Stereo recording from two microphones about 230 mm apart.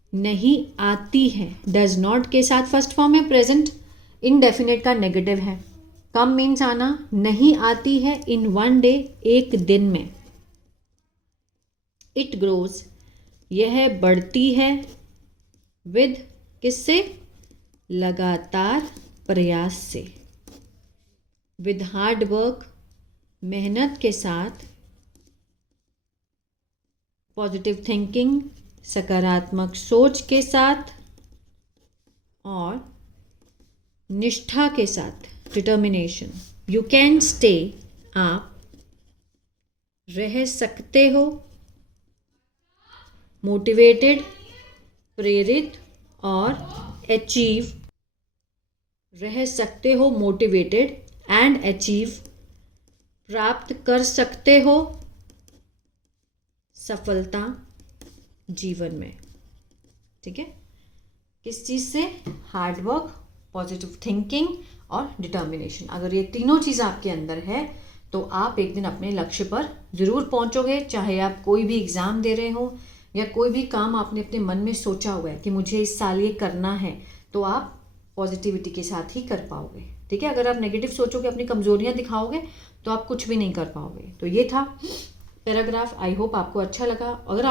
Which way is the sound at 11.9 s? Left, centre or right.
Right.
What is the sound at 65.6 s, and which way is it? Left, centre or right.
Speech, centre.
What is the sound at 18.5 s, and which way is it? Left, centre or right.
A woman's voice, right.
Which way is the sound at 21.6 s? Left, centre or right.
Right.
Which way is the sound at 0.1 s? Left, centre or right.
Right.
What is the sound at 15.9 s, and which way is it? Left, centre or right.
A woman's voice, right.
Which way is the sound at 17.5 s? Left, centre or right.
Right.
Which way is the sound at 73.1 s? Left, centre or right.
Centre.